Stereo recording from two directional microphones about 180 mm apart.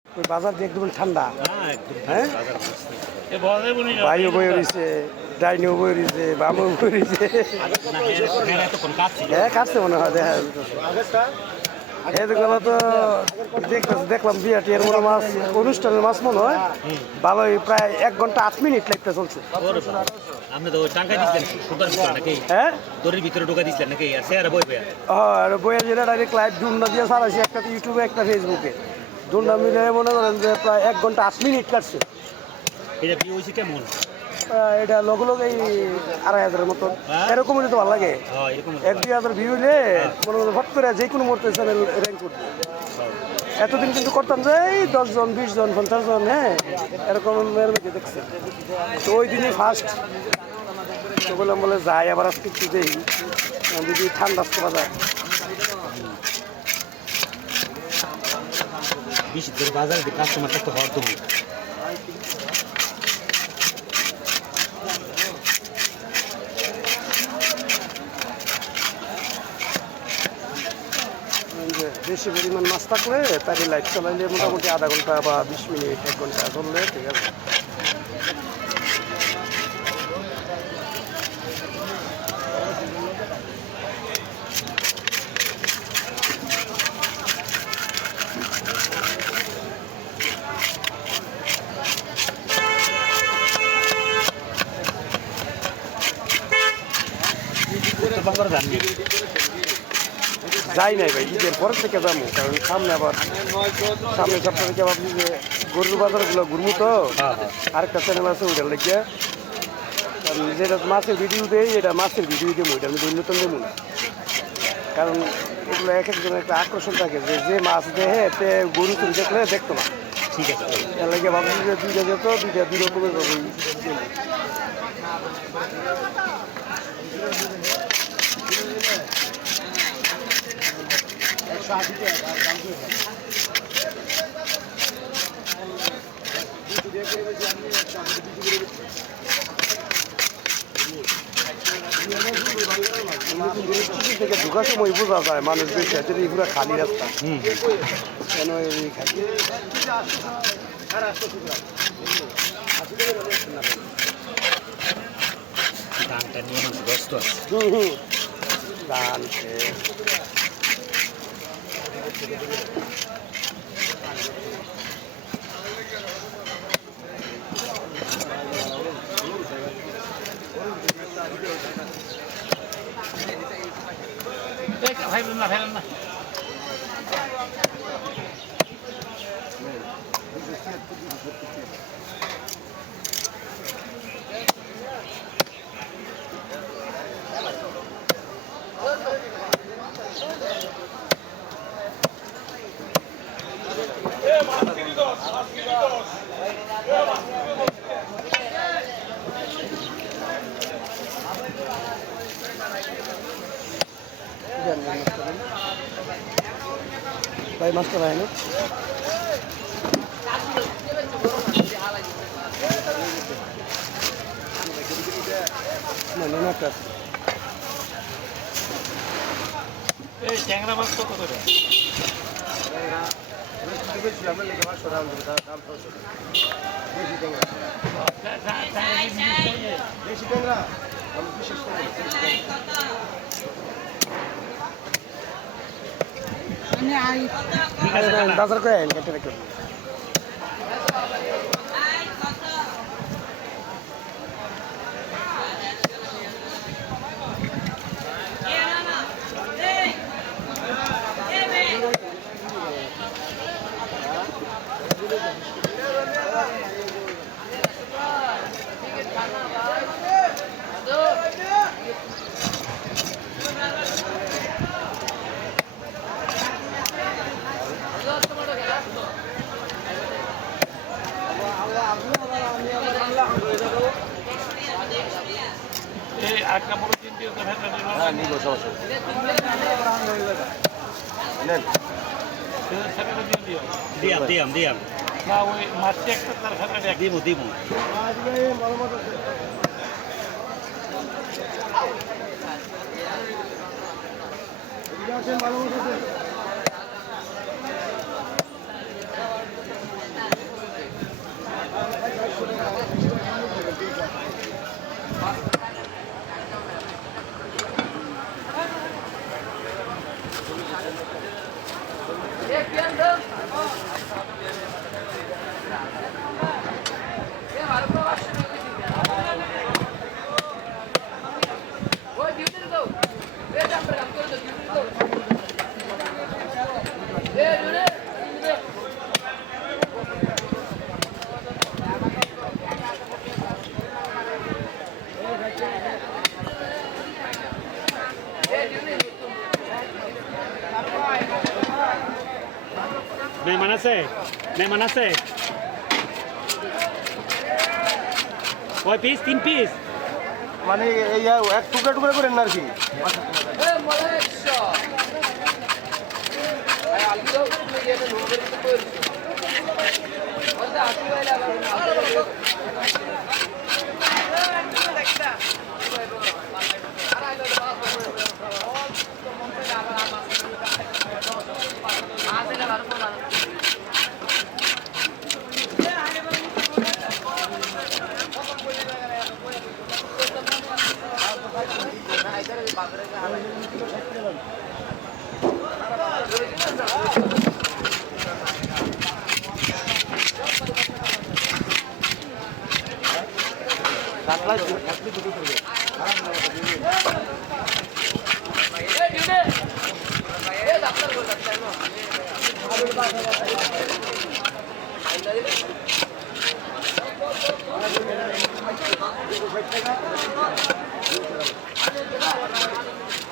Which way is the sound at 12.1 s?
10° left (ahead or behind).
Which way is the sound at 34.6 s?
20° left (ahead or behind).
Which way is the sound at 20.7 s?
55° left (ahead or behind).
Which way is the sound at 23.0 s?
55° left (ahead or behind).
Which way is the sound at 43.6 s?
10° left (ahead or behind).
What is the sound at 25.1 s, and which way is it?
Speech, 5° left (ahead or behind).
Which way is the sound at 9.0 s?
30° left (ahead or behind).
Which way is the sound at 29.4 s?
10° left (ahead or behind).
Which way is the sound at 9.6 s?
10° left (ahead or behind).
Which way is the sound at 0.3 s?
Centre (ahead or behind).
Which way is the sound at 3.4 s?
5° left (ahead or behind).